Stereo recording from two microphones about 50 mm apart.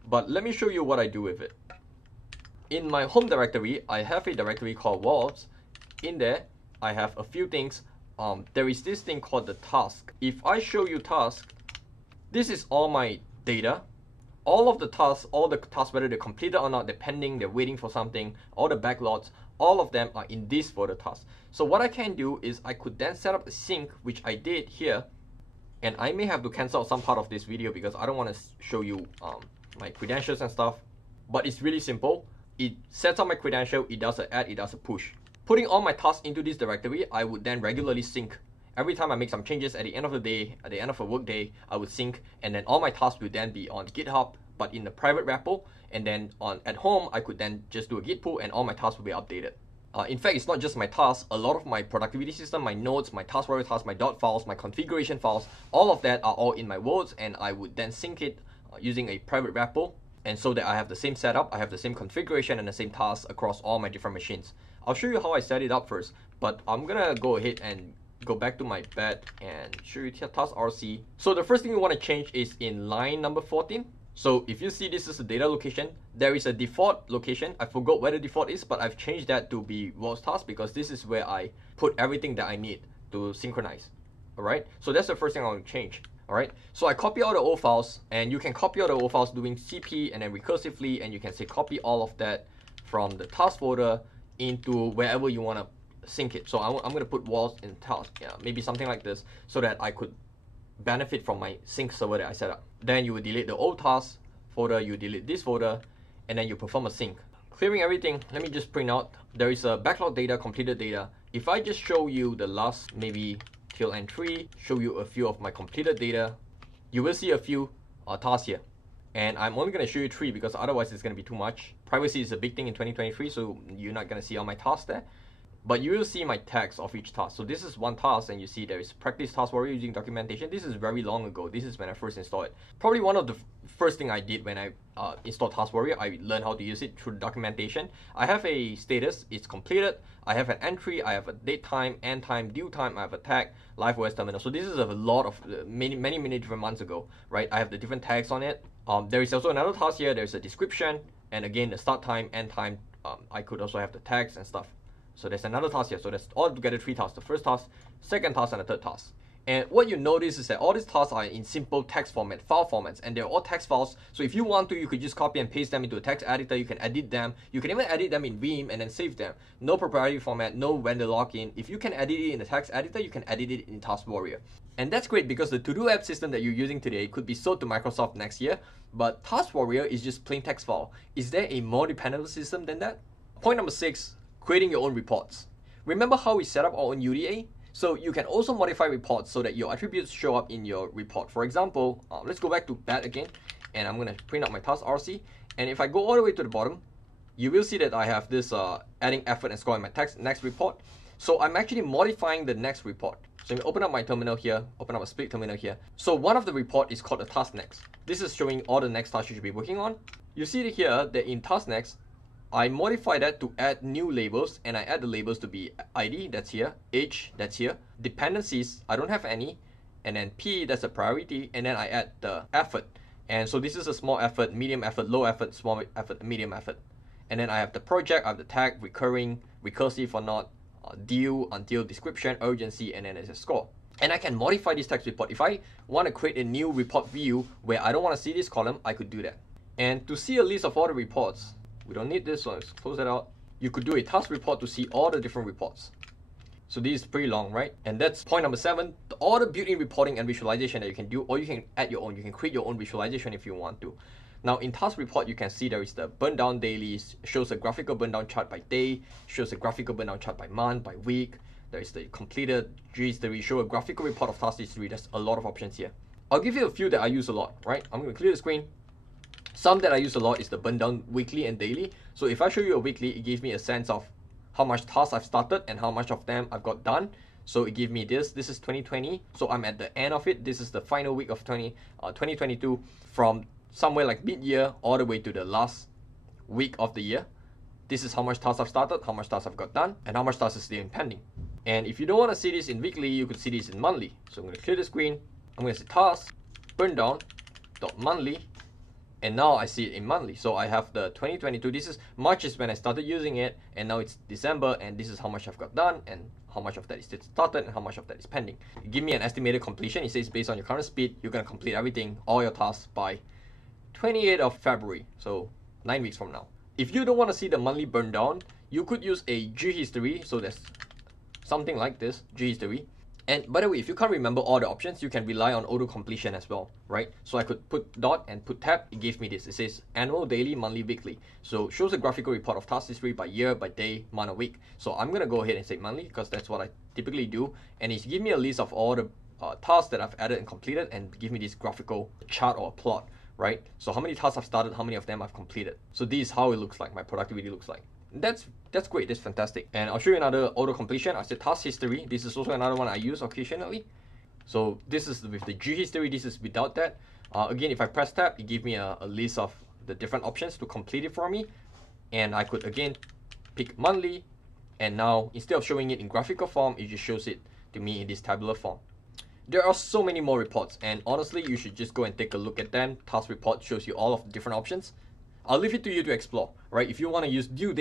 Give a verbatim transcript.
but let me show you what I do with it. In my home directory, I have a directory called Wasp. In there, I have a few things. Um, there is this thing called the task. If I show you task, this is all my data. All of the tasks, all the tasks, whether they're completed or not, they're pending, they're waiting for something, all the backlogs, all of them are in this folder task. So what I can do is I could then set up a sync, which I did here, and I may have to cancel some part of this video because I don't want to show you um, my credentials and stuff, but it's really simple. It sets up my credential, it does an add, it does a push. Putting all my tasks into this directory, I would then regularly sync. Every time I make some changes at the end of the day, at the end of a work day, I would sync, and then all my tasks would then be on GitHub, but in the private repo, and then on at home, I could then just do a git pull and all my tasks will be updated. Uh, in fact, it's not just my tasks, a lot of my productivity system, my notes, my task warrior tasks, my dot files, my configuration files, all of that are all in my Woz, and I would then sync it uh, using a private repo, and so that I have the same setup, I have the same configuration and the same tasks across all my different machines. I'll show you how I set it up first, but I'm gonna go ahead and go back to my bed and show you task R C. So the first thing we want to change is in line number fourteen. So if you see this is a data location, there is a default location. I forgot where the default is, but I've changed that to be Wasp task because this is where I put everything that I need to synchronize. All right, so that's the first thing I want to change. All right, so I copy all the old files, and you can copy all the old files doing C P and then recursively, and you can say copy all of that from the task folder into wherever you want to sync it. So I'm, I'm going to put Wasp in task, yeah, maybe something like this, so that I could benefit from my sync server that I set up. Then you would delete the old task folder, you delete this folder, and then you perform a sync. Clearing everything, let me just print out. There is a backlog data, completed data. If I just show you the last, maybe till N three, show you a few of my completed data, you will see a few uh, tasks here. And I'm only going to show you three because otherwise it's going to be too much. Privacy is a big thing in twenty twenty-three, so you're not going to see all my tasks there. But you will see my tags of each task. So this is one task, and you see there is practice task warrior using documentation. This is very long ago. This is when I first installed it. Probably one of the first thing I did when I uh, installed Task Warrior. I learned how to use it through documentation. I have a status, it's completed. I have an entry, I have a date time, end time, due time, I have a tag, live O S terminal. So this is a lot of uh, many, many, many different months ago, right? I have the different tags on it. Um, there is also another task here. There's a description, and again, the start time, end time. Um, I could also have the tags and stuff. So there's another task here. So that's all together three tasks. The first task, second task, and the third task. And what you notice is that all these tasks are in simple text format, file formats, and they're all text files. So if you want to, you could just copy and paste them into a text editor. You can edit them. You can even edit them in Veeam and then save them. No proprietary format, no vendor login. If you can edit it in the text editor, you can edit it in Task Warrior. And that's great because the to-do app system that you're using today could be sold to Microsoft next year. But Task Warrior is just plain text file. Is there a more dependable system than that? Point number six, creating your own reports. Remember how we set up our own U D A? So you can also modify reports so that your attributes show up in your report. For example, uh, let's go back to bat again, and I'm going to print out my task R C. And if I go all the way to the bottom, you will see that I have this uh, adding effort and score in my text next report. So I'm actually modifying the next report. So I'm going to open up my terminal here, open up a split terminal here. So one of the report is called the task next. This is showing all the next tasks you should be working on. You see here that in task next, I modify that to add new labels, and I add the labels to be I D, that's here, age, that's here, dependencies, I don't have any, and then P, that's a priority, and then I add the effort. And so this is a small effort, medium effort, low effort, small effort, medium effort. And then I have the project, I have the tag, recurring, recursive or not, uh, due, until, description, urgency, and then there's a score. And I can modify this text report. If I want to create a new report view where I don't want to see this column, I could do that. And to see a list of all the reports, we don't need this, so let's close that out. You could do a task report to see all the different reports. So this is pretty long, right? And that's point number seven, all the built-in reporting and visualization that you can do, or you can add your own. You can create your own visualization if you want to. Now in task report, you can see there is the burn down dailies, shows a graphical burn down chart by day, shows a graphical burn down chart by month, by week. There is the completed history, show a graphical report of task history. There's a lot of options here. I'll give you a few that I use a lot, right? I'm going to clear the screen. Some that I use a lot is the burn down weekly and daily. So if I show you a weekly, it gives me a sense of how much tasks I've started and how much of them I've got done. So it gives me this. This is twenty twenty. So I'm at the end of it. This is the final week of twenty twenty-two from somewhere like mid-year all the way to the last week of the year. This is how much tasks I've started, how much tasks I've got done, and how much tasks is still in pending. And if you don't want to see this in weekly, you could see this in monthly. So I'm going to clear the screen. I'm going to say task, burn down, dot monthly. And now I see it in monthly. So I have the twenty twenty-two. This is March is when I started using it, and now it's December, and this is how much I've got done, and how much of that is still started, and how much of that is pending. Give me an estimated completion. It says based on your current speed, you're gonna complete everything, all your tasks by twenty-eighth of February. So nine weeks from now. If you don't want to see the monthly burn down, you could use a G history. So there's something like this, G history. And by the way, if you can't remember all the options, you can rely on auto completion as well, right? So I could put dot and put tab. It gave me this. It says annual, daily, monthly, weekly. So shows a graphical report of task history by year, by day, month, or week. So I'm gonna go ahead and say monthly because that's what I typically do. And it's give me a list of all the uh, tasks that I've added and completed, and give me this graphical chart or plot, right? So how many tasks I've started, how many of them I've completed. So this is how it looks like. My productivity looks like. That's that's great, that's fantastic. And I'll show you another auto completion. I said task history. This is also another one I use occasionally. So this is with the G history, this is without that. Uh, again, if I press tab, it gives me a, a list of the different options to complete it for me. And I could again pick monthly, and now instead of showing it in graphical form, it just shows it to me in this tabular form. There are so many more reports, and honestly, you should just go and take a look at them. Task report shows you all of the different options. I'll leave it to you to explore, right? If you want to use due date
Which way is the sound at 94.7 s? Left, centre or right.
Right.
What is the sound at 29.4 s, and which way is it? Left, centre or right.
Speech, centre.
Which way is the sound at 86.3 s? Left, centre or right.
Centre.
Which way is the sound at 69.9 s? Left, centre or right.
Right.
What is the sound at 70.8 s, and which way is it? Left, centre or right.
Speech, right.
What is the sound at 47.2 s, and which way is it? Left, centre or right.
Speech, right.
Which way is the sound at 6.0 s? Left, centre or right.
Right.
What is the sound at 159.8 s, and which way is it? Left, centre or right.
Speech, centre.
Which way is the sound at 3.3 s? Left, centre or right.
Right.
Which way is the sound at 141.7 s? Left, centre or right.
Right.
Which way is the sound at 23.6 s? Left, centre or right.
Right.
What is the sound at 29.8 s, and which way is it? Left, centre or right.
Speech, right.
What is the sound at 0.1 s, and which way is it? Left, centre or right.
Speech, centre.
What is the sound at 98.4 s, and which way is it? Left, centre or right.
Speech, right.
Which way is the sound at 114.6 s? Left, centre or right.
Right.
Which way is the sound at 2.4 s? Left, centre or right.
Right.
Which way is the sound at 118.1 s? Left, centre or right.
Centre.